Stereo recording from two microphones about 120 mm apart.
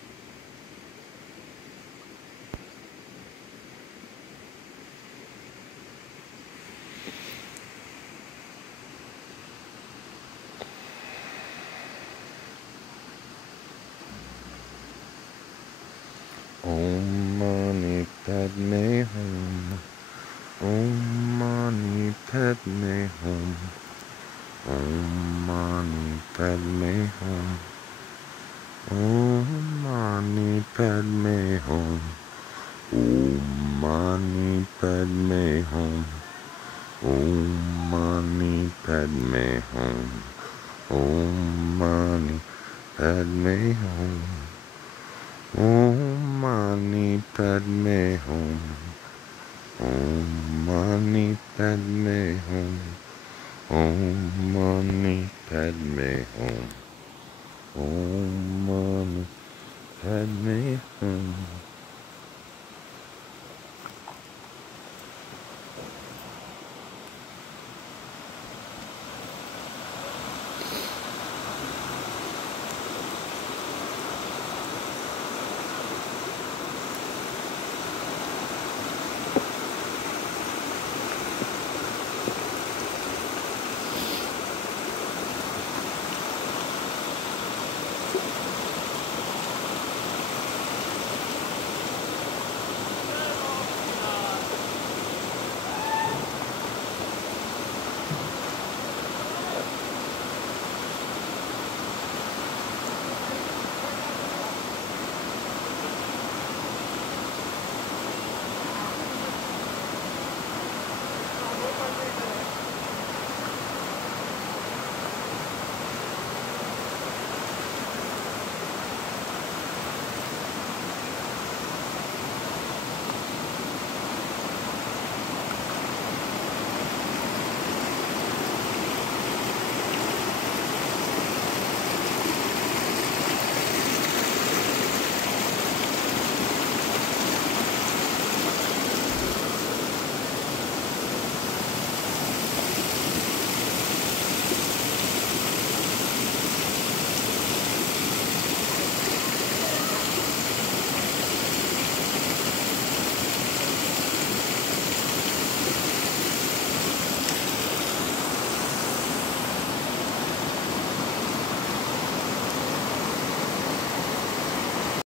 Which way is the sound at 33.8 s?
10° right (ahead or behind).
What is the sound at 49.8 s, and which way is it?
Speech, centre (ahead or behind).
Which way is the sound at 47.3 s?
5° left (ahead or behind).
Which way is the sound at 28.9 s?
5° right (ahead or behind).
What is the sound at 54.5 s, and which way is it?
Speech, 5° right (ahead or behind).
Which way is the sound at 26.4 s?
20° right (ahead or behind).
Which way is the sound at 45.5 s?
5° right (ahead or behind).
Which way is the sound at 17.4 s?
30° right (ahead or behind).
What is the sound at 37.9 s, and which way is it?
Speech, 10° right (ahead or behind).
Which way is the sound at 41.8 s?
5° right (ahead or behind).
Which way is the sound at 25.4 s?
Centre (ahead or behind).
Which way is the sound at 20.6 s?
20° right (ahead or behind).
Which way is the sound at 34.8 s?
30° right (ahead or behind).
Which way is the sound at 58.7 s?
30° right (ahead or behind).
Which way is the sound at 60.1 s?
15° right (ahead or behind).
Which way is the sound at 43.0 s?
5° right (ahead or behind).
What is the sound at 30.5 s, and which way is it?
Speech, 25° right (ahead or behind).